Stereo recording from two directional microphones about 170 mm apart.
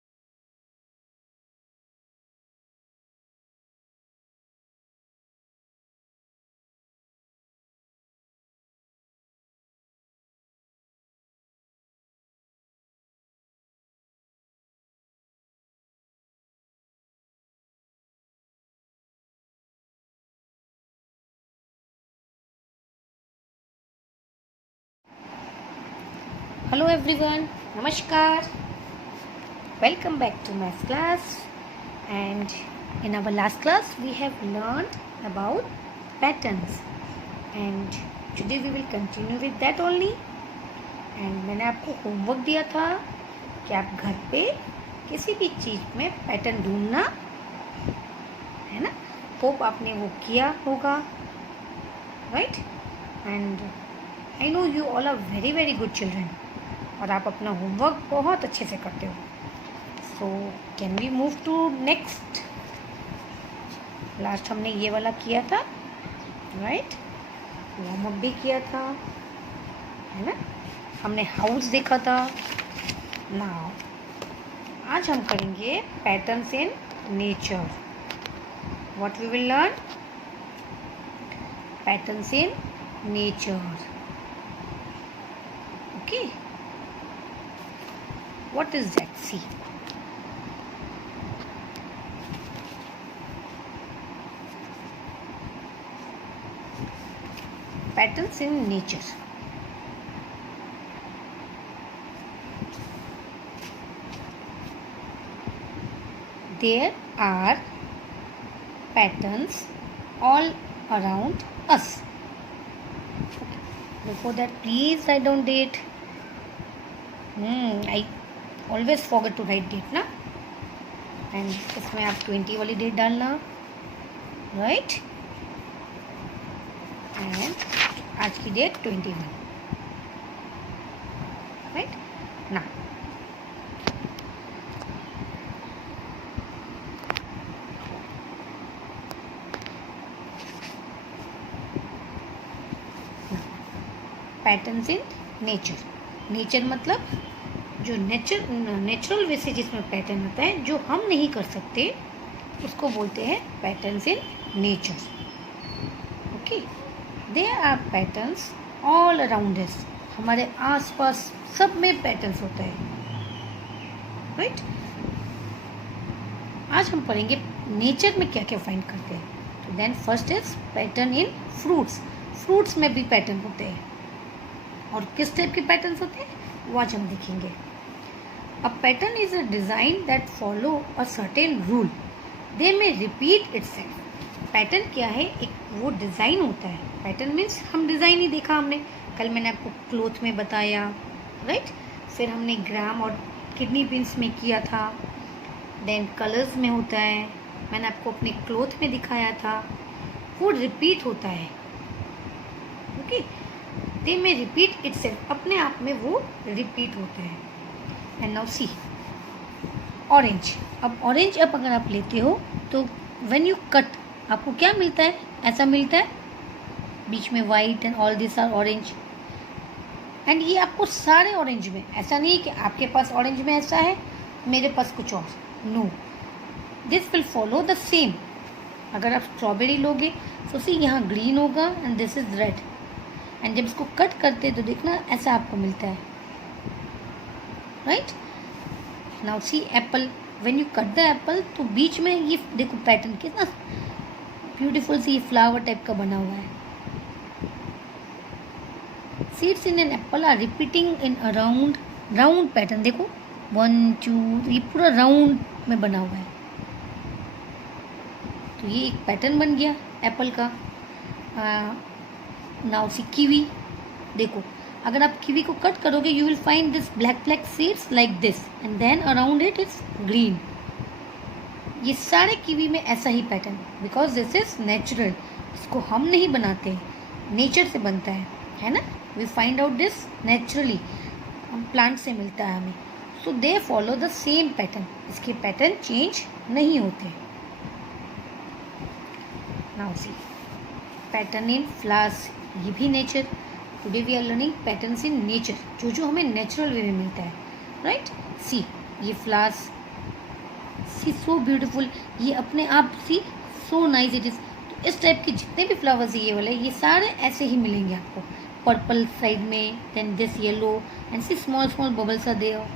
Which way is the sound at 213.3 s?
30° right (ahead or behind).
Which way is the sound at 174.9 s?
15° right (ahead or behind).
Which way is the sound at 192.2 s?
10° right (ahead or behind).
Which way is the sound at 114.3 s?
40° right (ahead or behind).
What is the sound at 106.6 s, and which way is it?
A woman's voice, 20° right (ahead or behind).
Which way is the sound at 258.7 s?
25° right (ahead or behind).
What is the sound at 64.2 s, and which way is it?
A woman's voice, 10° right (ahead or behind).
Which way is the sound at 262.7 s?
30° right (ahead or behind).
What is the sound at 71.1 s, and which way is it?
A woman's voice, 15° right (ahead or behind).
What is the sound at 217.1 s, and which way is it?
A woman's voice, 30° right (ahead or behind).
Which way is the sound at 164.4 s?
15° right (ahead or behind).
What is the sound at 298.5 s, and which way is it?
A woman's voice, 20° right (ahead or behind).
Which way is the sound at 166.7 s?
20° right (ahead or behind).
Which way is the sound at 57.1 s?
10° right (ahead or behind).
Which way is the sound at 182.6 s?
15° right (ahead or behind).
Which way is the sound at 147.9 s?
10° right (ahead or behind).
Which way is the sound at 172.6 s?
15° right (ahead or behind).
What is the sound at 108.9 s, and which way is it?
Speech, 25° right (ahead or behind).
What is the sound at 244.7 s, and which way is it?
A woman's voice, 30° right (ahead or behind).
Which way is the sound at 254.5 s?
50° right (ahead or behind).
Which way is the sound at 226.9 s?
30° right (ahead or behind).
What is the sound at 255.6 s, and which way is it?
A woman's voice, 35° right (ahead or behind).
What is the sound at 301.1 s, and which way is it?
A woman's voice, 25° right (ahead or behind).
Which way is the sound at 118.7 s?
40° right (ahead or behind).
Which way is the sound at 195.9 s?
5° right (ahead or behind).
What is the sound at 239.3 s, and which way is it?
A woman's voice, 25° right (ahead or behind).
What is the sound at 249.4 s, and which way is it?
A woman's voice, 25° right (ahead or behind).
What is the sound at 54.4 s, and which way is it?
A woman's voice, 15° right (ahead or behind).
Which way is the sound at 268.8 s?
30° right (ahead or behind).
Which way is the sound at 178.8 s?
15° right (ahead or behind).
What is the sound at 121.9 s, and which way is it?
Speech, 25° right (ahead or behind).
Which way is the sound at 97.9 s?
15° right (ahead or behind).